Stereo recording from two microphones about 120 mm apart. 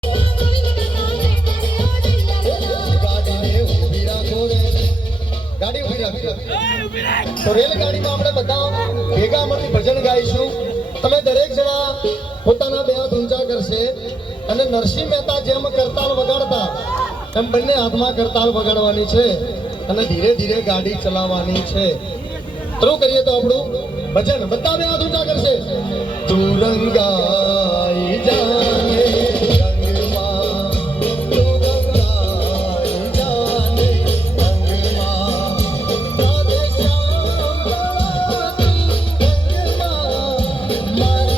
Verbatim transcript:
તો રેલગાડીમાં આપણે બધા ભેગા મળી ભજન ગાઈશું. તમે દરેક જણા પોતાના બે હાથ ઊંચા કરશે અને નરસિંહ મહેતા જેમ કરતાલ વગાડતા એમ બંને હાથમાં કરતાલ વગાડવાની છે અને ધીરે ધીરે ગાડી ચલાવવાની છે. શરૂ કરીએ તો આપણું ભજન. બધા બે હાથ ઊંચા કરશે. તું રંગાઈ જાને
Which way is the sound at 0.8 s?
45° left (ahead or behind).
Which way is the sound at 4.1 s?
40° left (ahead or behind).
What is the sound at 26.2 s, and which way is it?
Music, 50° left (ahead or behind).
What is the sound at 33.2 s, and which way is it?
Music, 55° left (ahead or behind).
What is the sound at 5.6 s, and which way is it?
Music, 45° left (ahead or behind).